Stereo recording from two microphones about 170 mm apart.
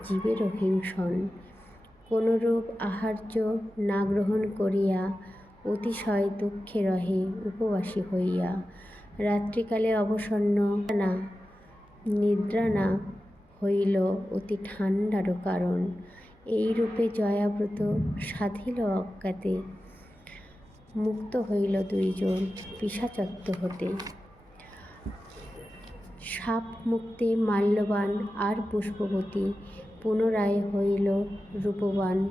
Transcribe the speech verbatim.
জীবেরও হিংসন। কোনরূপ আহার্য না গ্রহণ করিয়া অতিশয় দুঃখে রহে উপবাসী হইয়া। রাত্রিকালে অবসন্ন না নিদ্রা না হইল অতি ঠান্ডারও কারণ। এইরূপে জয়াব্রত সাধিল অজ্ঞাতে, মুক্ত হইল দুইজন পিশাচত্ব হতে। সাপ মুক্তে মাল্যবান আর পুষ্পবতী পুনরায় হইল রূপবান।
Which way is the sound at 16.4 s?
10° left (ahead or behind).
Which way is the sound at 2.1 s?
10° left (ahead or behind).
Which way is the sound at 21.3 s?
10° left (ahead or behind).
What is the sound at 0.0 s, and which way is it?
A woman's voice, 10° left (ahead or behind).